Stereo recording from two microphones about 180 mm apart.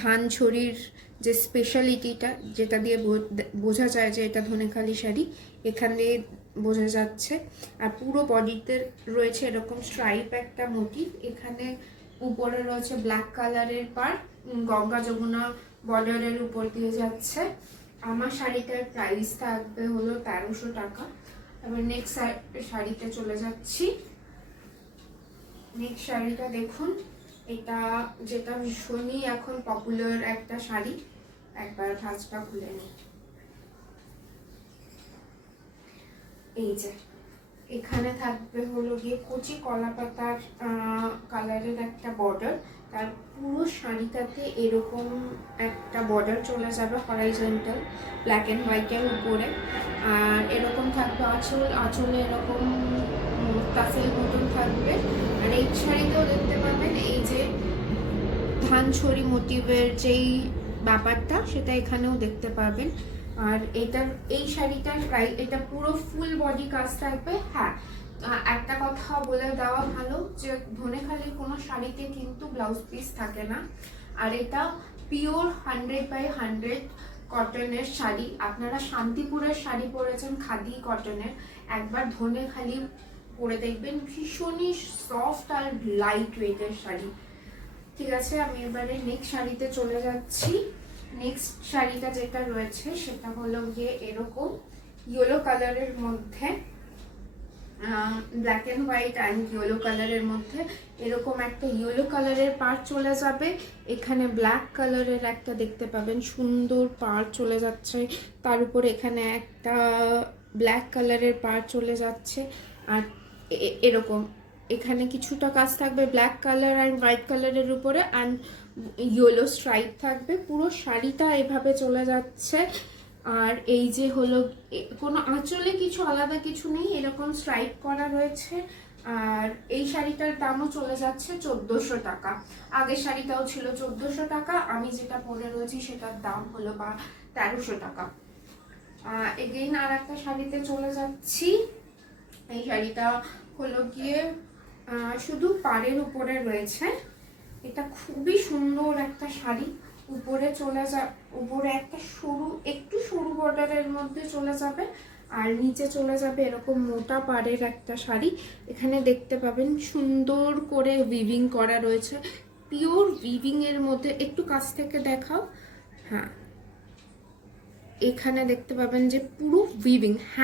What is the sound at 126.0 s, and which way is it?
A woman's voice, 25° right (ahead or behind).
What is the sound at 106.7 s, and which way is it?
A woman's voice, 30° right (ahead or behind).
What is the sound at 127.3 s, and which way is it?
A woman's voice, 10° right (ahead or behind).